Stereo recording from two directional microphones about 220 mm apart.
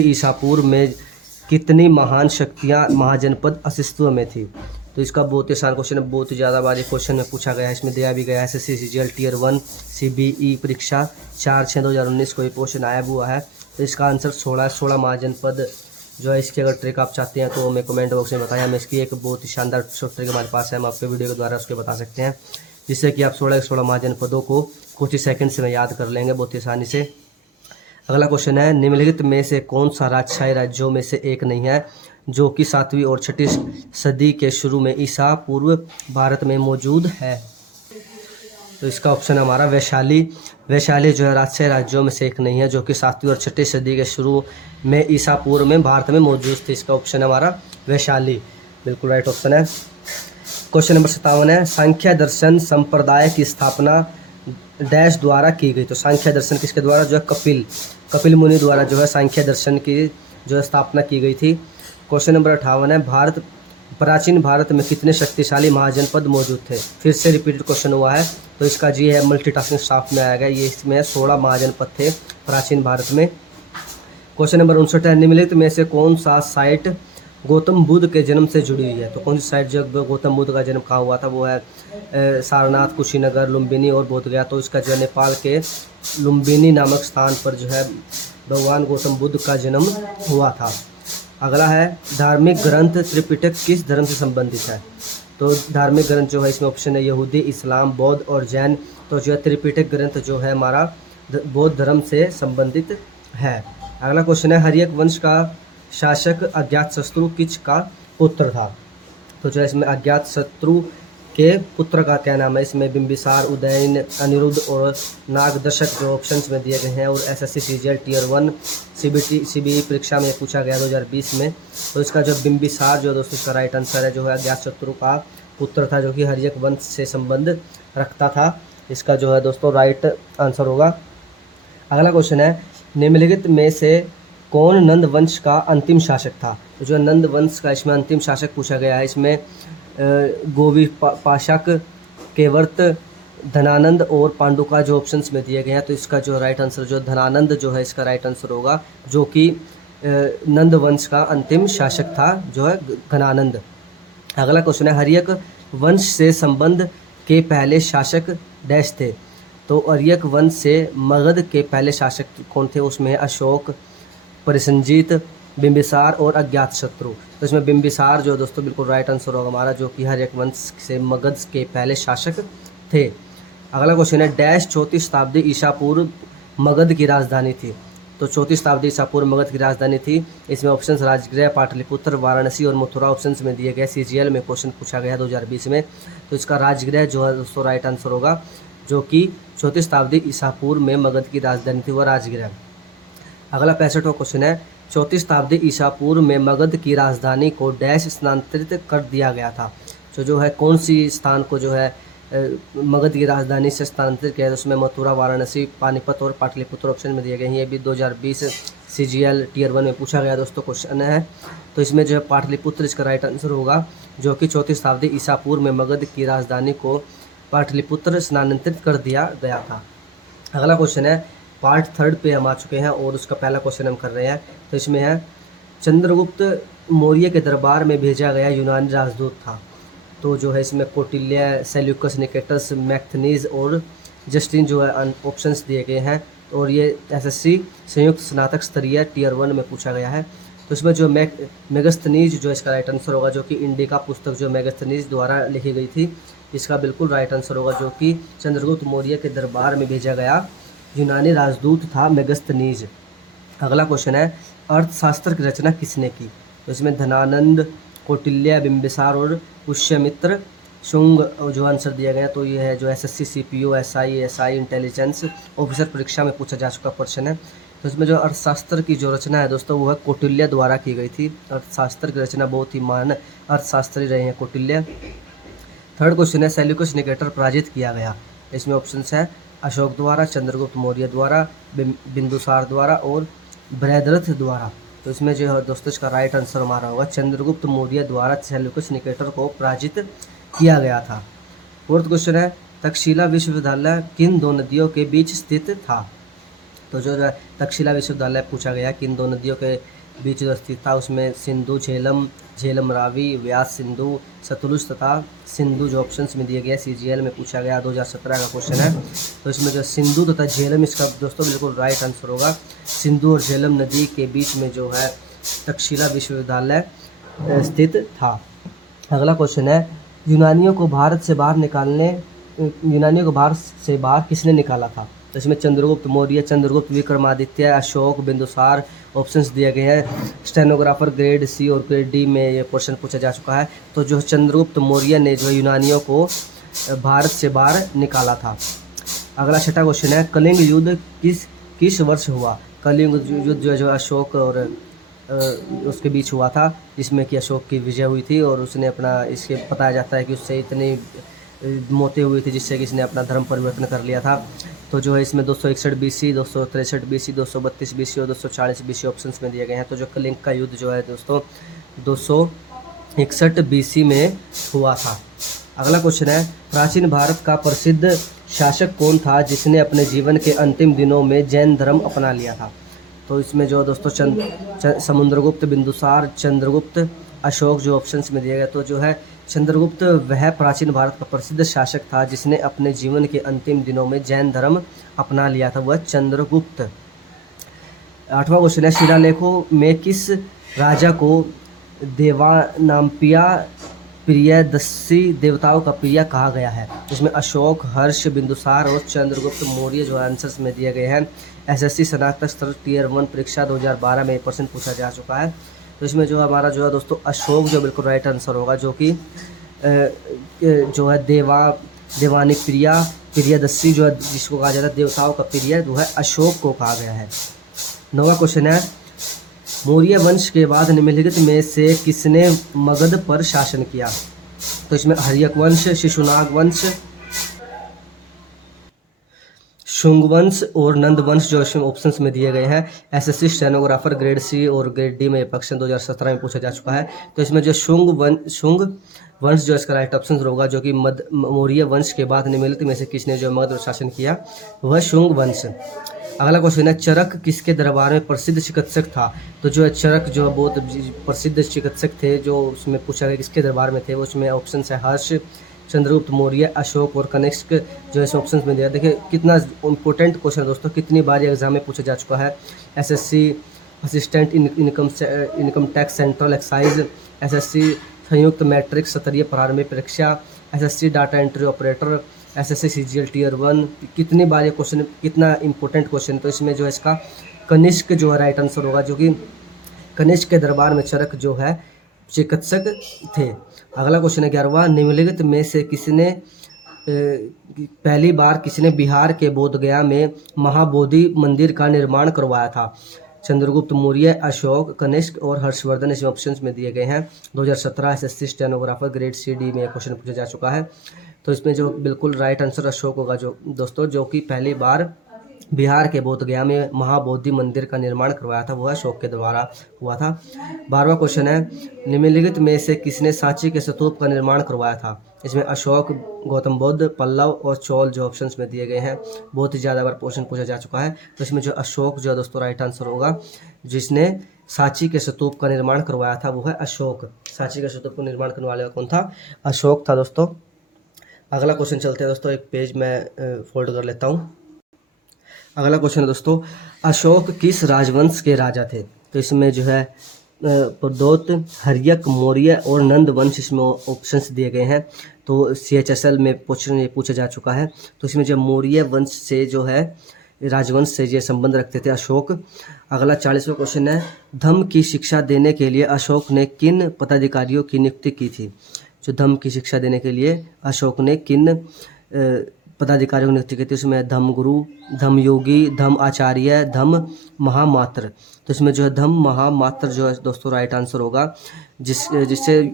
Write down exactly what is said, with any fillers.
ईसापुर में कितनी महान शक्तियाँ महाजनपद अस्तित्व में थी। तो इसका बहुत ही आसान क्वेश्चन है, बहुत ही ज़्यादा बार क्वेश्चन में पूछा गया है, इसमें दिया भी गया है। एस एस सी सी G L tier one C B E परीक्षा चार छः दो हज़ार उन्नीस को ये क्वेश्चन आया हुआ है। तो इसका आंसर सोलह सोलह महाजनपद जो है। इसकी अगर ट्रिक आप चाहते हैं तो हमें कमेंट बॉक्स में बताएं, हमें इसकी एक बहुत ही शानदार शॉर्ट ट्रिक हमारे पास है, हम आपके वीडियो के द्वारा उसके बता सकते हैं, जिससे कि आप सोलह सोलह महाजनपदों को कुछ ही सेकंड से याद कर लेंगे बहुत ही आसानी से। अगला क्वेश्चन है, निम्नलिखित में से कौन सा राजशाही राज्यों में से एक नहीं है जो कि सातवीं और छठी सदी के शुरू में ईसा पूर्व भारत में मौजूद है। तो इसका ऑप्शन हमारा वैशाली। वैशाली जो है राजशाही राज्यों में से एक नहीं है जो कि सातवीं और छठी सदी के शुरू में ईसा पूर्व में भारत में मौजूद थी। इसका ऑप्शन हमारा वैशाली बिल्कुल राइट ऑप्शन है। क्वेश्चन नंबर सत्तावन है, सांख्य दर्शन संप्रदाय की स्थापना डैश द्वारा की गई। तो सांख्य दर्शन किसके द्वारा, जो है कपिल कपिल मुनि द्वारा जो है सांख्य दर्शन की जो है स्थापना की गई थी। क्वेश्चन नंबर अट्ठावन है, भारत प्राचीन भारत में कितने शक्तिशाली महाजनपद मौजूद थे। फिर से रिपीटेड क्वेश्चन हुआ है, तो इसका जी है मल्टीटास्किंग स्टाफ में आएगा, ये इसमें सोलह महाजनपद थे प्राचीन भारत में। क्वेश्चन नंबर उनसठ है, निम्नलिखित में से कौन सा साइट गौतम बुद्ध के जन्म से जुड़ी हुई है। तो कौन सी साइट जो गौतम बुद्ध का जन्म कहाँ हुआ था, वो है सारनाथ, कुशीनगर, लुम्बिनी और बोधगया। तो इसका जो है नेपाल के लुम्बिनी नामक स्थान पर जो है भगवान गौतम बुद्ध का जन्म हुआ था। अगला है, धार्मिक ग्रंथ त्रिपिटक किस धर्म से संबंधित है। तो धार्मिक ग्रंथ जो है इसमें ऑप्शन है यहूदी, इस्लाम, बौद्ध और जैन। तो जो है त्रिपिटक ग्रंथ जो है हमारा बौद्ध धर्म से संबंधित है। अगला क्वेश्चन है, हर्यक वंश का शासक अज्ञातशत्रु किस का पुत्र था। तो जो है इसमें अज्ञातशत्रु के पुत्र का क्या नाम है, इसमें बिंबिसार, उदयन, अनिरुद्ध और नागदशक जो ऑप्शंस में दिए गए हैं। और एस एस सी सी G L tier one C B T C B परीक्षा में पूछा गया दो हज़ार बीस में। तो इसका जो बिंबिसार जो दोस्तों इसका राइट आंसर है, जो है अज्ञातशत्रु का पुत्र था जो कि हर्यक वंश से संबंध रखता था। इसका जो है दोस्तों राइट आंसर होगा। अगला क्वेश्चन है, निम्नलिखित में से कौन नंद वंश का अंतिम शासक था। तो जो नंद वंश का इसमें अंतिम शासक पूछा गया है, इसमें गोवी पाशक, केवर्त, धनानंद और पांडु का जो ऑप्शंस में दिए गए हैं। तो इसका जो राइट आंसर जो धनानंद जो है इसका राइट आंसर होगा, जो कि नंद वंश का अंतिम शासक था, जो है धनानंद। अगला क्वेश्चन है, हर्यक वंश से संबंध के पहले शासक डैश थे। तो हर्यक वंश से मगध के पहले शासक कौन थे, उसमें अशोक, परिसंजीत, बिंबिसार और अज्ञातशत्रु। तो इसमें बिंबिसार जो दोस्तों बिल्कुल राइट आंसर होगा हमारा, जो कि हर्यक वंश से मगध के पहले शासक थे। अगला क्वेश्चन है, डैश चौथी शताब्दी ईसा पूर्व मगध की राजधानी थी। तो चौथी शताब्दी ईसा पूर्व मगध की राजधानी थी। इसमें ऑप्शन राजगृह, पाटलिपुत्र, वाराणसी और मथुरा ऑप्शन में दिए गए। सी जी एल में क्वेश्चन पूछा गया दो हज़ार बीस में। तो इसका राजगृह जो है दोस्तों राइट आंसर होगा, जो कि चौथी शताब्दी ईसा पूर्व में मगध की राजधानी थी, वह राजगृह। अगला पैंसठवां क्वेश्चन है, चौथी शताब्दी ईसा पूर्व में मगध की राजधानी को डैश स्थानांतरित कर दिया गया था। तो जो है कौन सी स्थान को जो है मगध की राजधानी से स्थानांतरित किया है, उसमें मथुरा, वाराणसी, पानीपत और पाटलिपुत्र ऑप्शन में दिए गए हैं। ये भी दो हज़ार बीस सी जी एल टीयर वन में पूछा गया दोस्तों क्वेश्चन है। तो इसमें जो है पाटलिपुत्र इसका राइट आंसर होगा, जो कि चौथी शताब्दी ईसा पूर्व में मगध की राजधानी को पाटलिपुत्र स्थानांतरित कर दिया गया था। अगला क्वेश्चन है, पार्ट थर्ड पे हम आ चुके हैं और उसका पहला क्वेश्चन हम कर रहे हैं। तो इसमें है, चंद्रगुप्त मौर्य के दरबार में भेजा गया यूनानी राजदूत था। तो जो है इसमें कौटिल्य, सेल्यूकस निकेटस, मैक्थनीज और जस्टिन जो है ऑप्शंस दिए गए हैं। और ये एसएससी संयुक्त स्नातक स्तरीय टीयर वन में पूछा गया है। तो इसमें जो मैक मेगस्थनीज जो इसका राइट आंसर होगा, जो कि इंडिका पुस्तक जो मेगस्थनीज द्वारा लिखी गई थी, इसका बिल्कुल राइट आंसर होगा, जो कि चंद्रगुप्त मौर्य के दरबार में भेजा गया यूनानी राजदूत था मेगस्थनीज। अगला क्वेश्चन है, अर्थशास्त्र की रचना किसने की। तो इसमें धनानंद, कौटिल्य, बिंबिसार और पुष्यमित्र शुंग जो आंसर दिया गया। तो ये है जो SSC, CPO, SI, SI intelligence officer परीक्षा में पूछा जा चुका क्वेश्चन है। तो इसमें जो अर्थशास्त्र की जो रचना है दोस्तों, वो है कौटिल्य द्वारा की गई थी। अर्थशास्त्र की रचना बहुत ही महान अर्थशास्त्री रहे हैं कौटिल्य। थर्ड क्वेश्चन है, सेल्यूकस निकेटर पराजित किया गया। इसमें ऑप्शन है अशोक द्वारा, चंद्रगुप्त मौर्य द्वारा, बिंदुसार द्वारा और बृहद्रथ द्वारा। तो इसमें जो है दोस्तों इसका राइट आंसर हमारा होगा, चंद्रगुप्त मौर्य द्वारा सेल्यूकस निकेटर को पराजित किया गया था। फोर्थ क्वेश्चन है, तक्षशिला विश्वविद्यालय किन दो नदियों के बीच स्थित था। तो जो है तक्षशिला विश्वविद्यालय पूछा गया किन दो नदियों के बीच जो स्थित था, उसमें सिंधु झेलम, झेलम रावी, व्यास सिंधु, सतलुज तथा सिंधु जो ऑप्शंस में दिए गए सी जी एल में पूछा गया, दो हज़ार सत्रह का क्वेश्चन है। तो इसमें जो सिंधु तथा झेलम इसका दोस्तों बिल्कुल राइट आंसर होगा। सिंधु और झेलम नदी के बीच में जो है तक्षशिला विश्वविद्यालय स्थित था। अगला क्वेश्चन है यूनानियों को भारत से बाहर निकालने यूनानियों को भारत से बाहर किसने निकाला था? तो इसमें चंद्रगुप्त मौर्य, चंद्रगुप्त विक्रमादित्य, अशोक, बिंदुसार ऑप्शंस दिए गए हैं। स्टेनोग्राफर ग्रेड सी और ग्रेड डी में ये क्वेश्चन पूछा जा चुका है। तो जो चंद्रगुप्त मौर्य ने जो यूनानियों को भारत से बाहर निकाला था। अगला छठा क्वेश्चन है कलिंग युद्ध किस किस वर्ष हुआ? कलिंग युद्ध जो है जो अशोक और उसके बीच हुआ था, जिसमें कि अशोक की विजय हुई थी और उसने अपना इसके बताया जाता है कि उससे इतनी मौतें हुई थी जिससे कि इसने अपना धर्म परिवर्तन कर लिया था। तो जो है इसमें दो सौ इकसठ बीसी, दो सौ तिरसठ बीसी, दो सौ बत्तीस बीसी और दो सौ चालीस बीसी ऑप्शंस में दिए गए हैं। तो जो कलिंग का युद्ध जो है दोस्तों दो सौ इकसठ बीसी में हुआ था। अगला क्वेश्चन है प्राचीन भारत का प्रसिद्ध शासक कौन था जिसने अपने जीवन के अंतिम दिनों में जैन धर्म अपना लिया था? तो इसमें जो दोस्तों चंद्र समुद्रगुप्त, बिंदुसार, चंद्रगुप्त, अशोक जो ऑप्शंस में दिए गए। तो जो है चंद्रगुप्त वह प्राचीन भारत का प्रसिद्ध शासक था जिसने अपने जीवन के अंतिम दिनों में जैन धर्म अपना लिया था, वह चंद्रगुप्त। आठवां क्वेश्चन है शिलालेखों में किस राजा को देवानाम्पिया प्रियदर्शी देवताओं का प्रिय कहा गया है? इसमें अशोक, हर्ष, बिंदुसार और चंद्रगुप्त मौर्य जो आंसर्स में दिए गए हैं। एसएससी स्नातक स्तर टीयर वन परीक्षा दो हज़ार बारह में परसेंट पूछा जा चुका है। तो इसमें जो हमारा जो है दोस्तों अशोक जो बिल्कुल राइट आंसर होगा, जो कि जो है देवा देवानी प्रिया प्रियदर्शी जो है जिसको कहा जाता है देवताओं का प्रिय, जो है अशोक को कहा गया है। नौवां क्वेश्चन है मौर्य वंश के बाद निम्नलिखित में से किसने मगध पर शासन किया? तो इसमें हर्यक वंश, शिशुनाग वंश, शुंग वंश और नंद वंश जो इसमें ऑप्शंस में दिए गए हैं। एसएससी स्टेनोग्राफर ग्रेड सी और ग्रेड डी में क्वेश्चन दो हज़ार सत्रह में पूछा जा चुका है। तो इसमें जो शुंग वंश शुंग वंश जो इसका राइट ऑप्शन होगा, जो कि मद मौर्य वंश के बाद निम्नलिखित में से किसने जो मगध पर शासन किया, वह शुंग वंश। अगला क्वेश्चन है चरक किसके दरबार में प्रसिद्ध चिकित्सक था? तो जो है चरक जो बहुत प्रसिद्ध चिकित्सक थे, जो उसमें पूछा गया किसके दरबार में थे, वो उसमें ऑप्शन है हर्ष, चंद्रगुप्त मौर्य, अशोक और कनिष्क जो इस ऑप्शन में दिया। देखिए कितना इंपॉर्टेंट क्वेश्चन है दोस्तों, कितनी बार एग्जाम में पूछा जा चुका है। SSC assistant in, income income tax central excise, SSC संयुक्त मैट्रिक स्तरीय प्रारंभिक परीक्षा, SSC data entry operator, SSC CGL tier one, कितनी बार ये क्वेश्चन कितना इंपॉर्टेंट क्वेश्चन। तो इसमें जो है इसका कनिष्क जो है राइट आंसर होगा, जो कि कनिष्क के दरबार में चरक जो है चिकित्सक थे। अगला क्वेश्चन है ग्यारहवां निम्नलिखित में से किसने पहली बार किसने बिहार के बोधगया में महाबोधि मंदिर का निर्माण करवाया था? चंद्रगुप्त मौर्य, अशोक, कनिष्क और हर्षवर्धन इस ऑप्शंस में दिए गए हैं। दो हज़ार सत्रह SSC stenographer grade C D में क्वेश्चन पूछा जा चुका है। तो इसमें जो बिल्कुल राइट आंसर अशोक होगा जो दोस्तों, जो कि पहली बार बिहार के बोधगया में महाबोधि मंदिर का निर्माण करवाया था, वह अशोक के द्वारा हुआ था। बारहवां क्वेश्चन है निम्नलिखित में से किसने सांची के स्तूप का निर्माण करवाया था? इसमें अशोक, गौतम बुद्ध, पल्लव और चोल जो ऑप्शंस में दिए गए हैं। बहुत ही ज़्यादा बार क्वेश्चन पूछा जा चुका है। तो इसमें जो अशोक जो दोस्तों राइट आंसर होगा, जिसने सांची के स्तूप का निर्माण करवाया था, वो है अशोक। सांची के स्तूप का निर्माण करने वाले कौन था? अशोक था दोस्तों। अगला क्वेश्चन चलते हैं दोस्तों, एक पेज में फोल्ड कर लेता हूँ। अगला क्वेश्चन है दोस्तों अशोक किस राजवंश के राजा थे? तो इसमें जो है प्रदोत, हर्यक, मौर्य और नंद वंश इसमें ऑप्शंस दिए गए हैं। तो सी एच एस एल में क्वेश्चन पूछा जा चुका है। तो इसमें जो मौर्य वंश से जो है राजवंश से ये संबंध रखते थे अशोक। अगला चालीसवां क्वेश्चन है धम्म की शिक्षा देने के लिए अशोक ने किन पदाधिकारियों की नियुक्ति की थी? जो धम्म की शिक्षा देने के लिए अशोक ने किन पदाधिकारियों की नियुक्ति की थी? उसमें धम्मगुरु, धम्मयोगी, धम्म आचार्य, धम्म महामात्र। तो इसमें जो है धम्म महामात्र जो है दोस्तों राइट आंसर होगा, जिस जिससे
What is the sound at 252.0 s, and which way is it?
Speech, 45° right (ahead or behind).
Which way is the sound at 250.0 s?
50° right (ahead or behind).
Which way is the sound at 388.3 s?
45° right (ahead or behind).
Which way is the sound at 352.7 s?
45° right (ahead or behind).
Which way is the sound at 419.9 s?
50° right (ahead or behind).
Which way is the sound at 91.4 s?
45° right (ahead or behind).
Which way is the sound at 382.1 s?
45° right (ahead or behind).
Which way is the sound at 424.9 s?
50° right (ahead or behind).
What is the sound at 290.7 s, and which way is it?
Speech, 50° right (ahead or behind).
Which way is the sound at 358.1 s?
50° right (ahead or behind).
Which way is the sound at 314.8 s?
45° right (ahead or behind).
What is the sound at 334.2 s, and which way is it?
Speech, 45° right (ahead or behind).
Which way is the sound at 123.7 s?
50° right (ahead or behind).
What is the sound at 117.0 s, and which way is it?
Speech, 45° right (ahead or behind).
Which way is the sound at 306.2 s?
50° right (ahead or behind).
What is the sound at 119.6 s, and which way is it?
Speech, 45° right (ahead or behind).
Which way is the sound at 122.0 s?
45° right (ahead or behind).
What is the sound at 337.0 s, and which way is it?
Speech, 45° right (ahead or behind).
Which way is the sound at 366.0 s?
45° right (ahead or behind).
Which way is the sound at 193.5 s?
45° right (ahead or behind).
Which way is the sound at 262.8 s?
50° right (ahead or behind).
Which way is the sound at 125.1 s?
40° right (ahead or behind).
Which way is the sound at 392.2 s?
40° right (ahead or behind).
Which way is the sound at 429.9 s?
45° right (ahead or behind).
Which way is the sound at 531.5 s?
40° right (ahead or behind).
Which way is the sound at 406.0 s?
45° right (ahead or behind).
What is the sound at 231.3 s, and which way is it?
Speech, 50° right (ahead or behind).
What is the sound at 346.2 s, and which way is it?
Speech, 45° right (ahead or behind).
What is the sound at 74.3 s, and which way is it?
Speech, 45° right (ahead or behind).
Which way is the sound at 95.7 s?
45° right (ahead or behind).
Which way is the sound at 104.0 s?
45° right (ahead or behind).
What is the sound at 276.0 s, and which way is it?
Speech, 45° right (ahead or behind).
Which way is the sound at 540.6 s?
35° right (ahead or behind).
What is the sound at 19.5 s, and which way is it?
Speech, 50° right (ahead or behind).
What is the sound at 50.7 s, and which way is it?
Speech, 40° right (ahead or behind).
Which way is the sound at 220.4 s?
45° right (ahead or behind).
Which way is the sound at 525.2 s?
45° right (ahead or behind).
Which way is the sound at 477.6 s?
45° right (ahead or behind).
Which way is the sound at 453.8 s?
45° right (ahead or behind).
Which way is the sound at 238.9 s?
45° right (ahead or behind).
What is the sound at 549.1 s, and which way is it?
Speech, 45° right (ahead or behind).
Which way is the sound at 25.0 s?
45° right (ahead or behind).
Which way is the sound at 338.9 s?
45° right (ahead or behind).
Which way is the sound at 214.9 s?
45° right (ahead or behind).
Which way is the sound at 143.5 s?
40° right (ahead or behind).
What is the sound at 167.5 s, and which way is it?
Speech, 45° right (ahead or behind).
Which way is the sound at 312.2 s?
45° right (ahead or behind).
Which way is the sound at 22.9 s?
45° right (ahead or behind).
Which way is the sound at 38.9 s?
45° right (ahead or behind).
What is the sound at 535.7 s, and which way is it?
Speech, 45° right (ahead or behind).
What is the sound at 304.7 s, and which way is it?
Speech, 50° right (ahead or behind).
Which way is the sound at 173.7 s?
45° right (ahead or behind).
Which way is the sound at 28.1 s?
45° right (ahead or behind).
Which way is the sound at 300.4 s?
45° right (ahead or behind).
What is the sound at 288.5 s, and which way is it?
Speech, 50° right (ahead or behind).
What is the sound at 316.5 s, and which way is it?
Speech, 45° right (ahead or behind).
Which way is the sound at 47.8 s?
40° right (ahead or behind).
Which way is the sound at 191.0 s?
45° right (ahead or behind).